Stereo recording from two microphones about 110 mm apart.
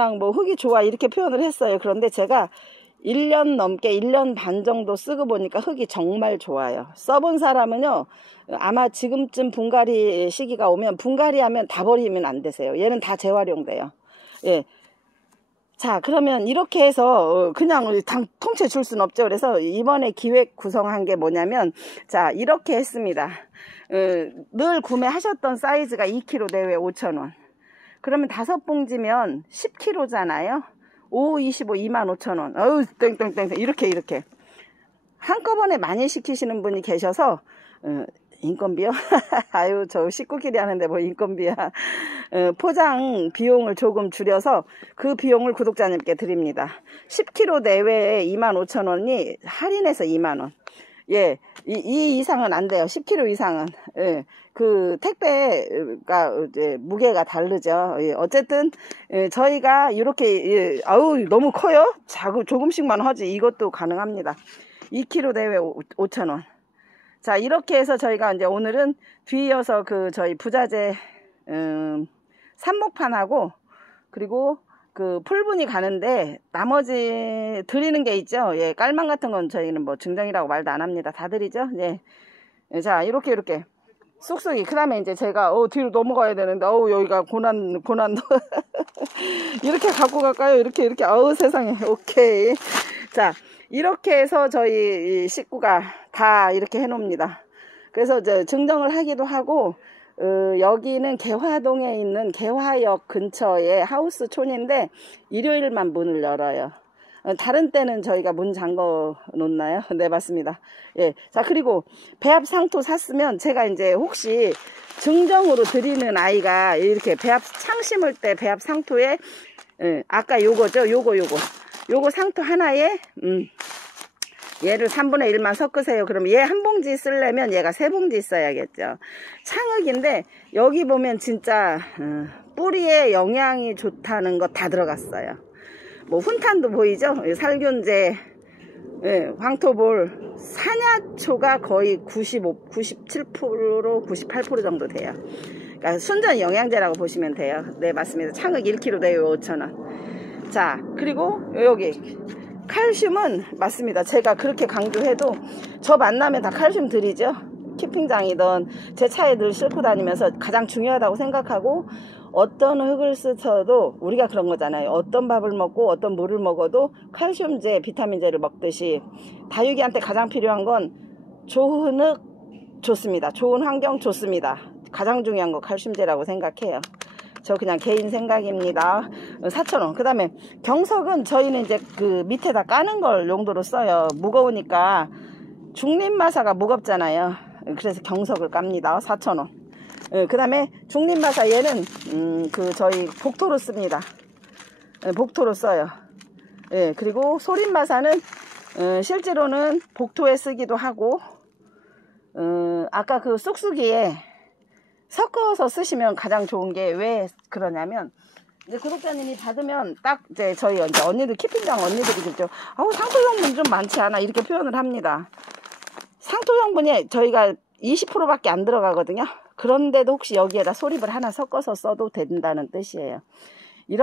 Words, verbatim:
뭐 흙이 좋아 이렇게 표현을 했어요. 그런데 제가 일 년 넘게 일 년 반 정도 쓰고 보니까 흙이 정말 좋아요. 써본 사람은요 아마 지금쯤 분갈이 시기가 오면 분갈이 하면 다 버리면 안 되세요. 얘는 다 재활용돼요. 예. 자, 그러면 이렇게 해서 그냥 당 통째 줄 수는 없죠. 그래서 이번에 기획 구성한 게 뭐냐면, 자, 이렇게 했습니다. 어, 늘 구매하셨던 사이즈가 이 킬로그램 내외 오천 원. 그러면 다섯 봉지면 십 킬로그램잖아요. 오, 이십오, 이만 오천 원. 어우, 땡땡땡. 이렇게, 이렇게. 한꺼번에 많이 시키시는 분이 계셔서, 어, 인건비요? 아유, 저 식구끼리 하는데 뭐 인건비야. 어, 포장 비용을 조금 줄여서 그 비용을 구독자님께 드립니다. 십 킬로그램 내외에 이만 오천 원이 할인해서 이만 원. 예, 이, 이 이상은 안 돼요. 십 킬로그램 이상은. 예, 그 택배가 이제 무게가 다르죠. 예, 어쨌든 예, 저희가 이렇게 예, 아우 너무 커요. 자꾸 조금씩만 하지. 이것도 가능합니다. 이 킬로그램 내외 오천 원. 자, 이렇게 해서 저희가 이제 오늘은 뒤이어서 그 저희 부자재 음, 삽목판하고 그리고 그 풀분이 가는데 나머지 드리는 게 있죠. 예, 깔망 같은 건 저희는 뭐 증정이라고 말도 안 합니다. 다 드리죠. 예. 자, 이렇게 이렇게 쑥쑥이. 그 다음에 이제 제가 어 뒤로 넘어가야 되는데 어우 여기가 고난 고난 이렇게 갖고 갈까요? 이렇게 이렇게 어우 세상에. 오케이. 자, 이렇게 해서 저희 식구가 다 이렇게 해 놓습니다. 그래서 이제 증정을 하기도 하고 어, 여기는 개화동에 있는 개화역 근처에 하우스촌인데 일요일만 문을 열어요. 어, 다른 때는 저희가 문 잠궈 놓나요? 네, 맞습니다. 예. 자, 그리고 배합 상토 샀으면 제가 이제 혹시 증정으로 드리는 아이가 이렇게 배합 창 심을 때 배합 상토에 예, 아까 요거죠. 요거 요거 요거 상토 하나에 음, 얘를 삼분의 일만 섞으세요. 그러면 얘 한 봉지 쓰려면 얘가 세 봉지 써야겠죠. 창흙인데 여기 보면 진짜 어, 뿌리에 영양이 좋다는 거 다 들어갔어요. 뭐 훈탄도 보이죠? 살균제, 예, 황토볼, 산야초가 거의 구십오, 구십칠 퍼센트, 구십팔 퍼센트 정도 돼요. 그러니까 순전 영양제라고 보시면 돼요. 네, 맞습니다. 창흙 일 킬로그램 내외 오천 원. 자, 그리고 여기 칼슘은 맞습니다. 제가 그렇게 강조해도 저 만나면 다 칼슘 드리죠. 키핑장이든 제 차에 늘 싣고 다니면서 가장 중요하다고 생각하고 어떤 흙을 쓰셔도 우리가 그런 거잖아요. 어떤 밥을 먹고 어떤 물을 먹어도 칼슘제, 비타민제를 먹듯이 다육이한테 가장 필요한 건 좋은 흙 좋습니다. 좋은 환경 좋습니다. 가장 중요한 거 칼슘제라고 생각해요. 저 그냥 개인 생각입니다. 사천 원. 그 다음에 경석은 저희는 이제 그 밑에다 까는 걸 용도로 써요. 무거우니까 중립마사가 무겁잖아요. 그래서 경석을 깝니다. 사천 원. 그 다음에 중립마사 얘는 음, 그 저희 복토로 씁니다. 복토로 써요. 예, 그리고 소림마사는 어, 실제로는 복토에 쓰기도 하고 어, 아까 그 쑥쑥이에 섞어서 쓰시면 가장 좋은 게 왜 그러냐면 이제 구독자님이 받으면 딱 이제 저희 이제 언니들 키핑장 언니들이 그죠. 아우 상토 성분 좀 많지 않아 이렇게 표현을 합니다. 상토 성분이 저희가 이십 퍼센트 밖에 안 들어가거든요. 그런데도 혹시 여기에다 소립을 하나 섞어서 써도 된다는 뜻이에요.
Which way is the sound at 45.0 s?
25° right (ahead or behind).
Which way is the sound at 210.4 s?
30° right (ahead or behind).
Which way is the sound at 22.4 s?
25° right (ahead or behind).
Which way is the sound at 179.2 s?
40° right (ahead or behind).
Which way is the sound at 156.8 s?
40° right (ahead or behind).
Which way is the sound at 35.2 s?
30° right (ahead or behind).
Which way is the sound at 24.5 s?
35° right (ahead or behind).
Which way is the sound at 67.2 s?
25° right (ahead or behind).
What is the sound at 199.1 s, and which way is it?
A woman's voice, 35° right (ahead or behind).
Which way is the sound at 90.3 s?
50° right (ahead or behind).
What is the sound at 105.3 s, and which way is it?
Speech, 45° right (ahead or behind).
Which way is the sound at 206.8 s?
5° left (ahead or behind).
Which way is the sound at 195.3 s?
30° right (ahead or behind).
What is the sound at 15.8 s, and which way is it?
A woman's voice, 45° right (ahead or behind).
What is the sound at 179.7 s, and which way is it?
A woman's voice, 40° right (ahead or behind).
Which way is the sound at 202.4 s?
25° right (ahead or behind).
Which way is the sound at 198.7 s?
25° right (ahead or behind).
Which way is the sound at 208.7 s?
90° left.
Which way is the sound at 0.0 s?
50° right (ahead or behind).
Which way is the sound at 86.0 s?
30° right (ahead or behind).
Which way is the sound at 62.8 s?
10° right (ahead or behind).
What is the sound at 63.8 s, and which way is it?
Speech, 30° right (ahead or behind).